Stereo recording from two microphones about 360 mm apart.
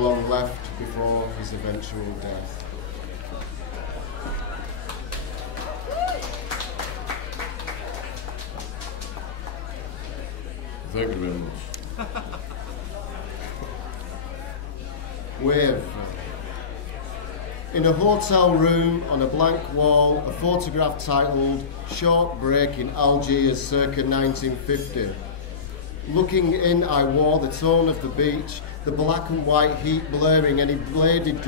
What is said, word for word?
long left before his eventual death. Thank you very much. With in a hotel room on a blank wall, a photograph titled "Short Break in Algiers circa nineteen fifty. Looking in, I wore the tone of the beach, the black and white heat blurring any bladed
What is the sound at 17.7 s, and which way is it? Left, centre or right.
A man's voice, left.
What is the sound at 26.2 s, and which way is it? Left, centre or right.
A man's voice, left.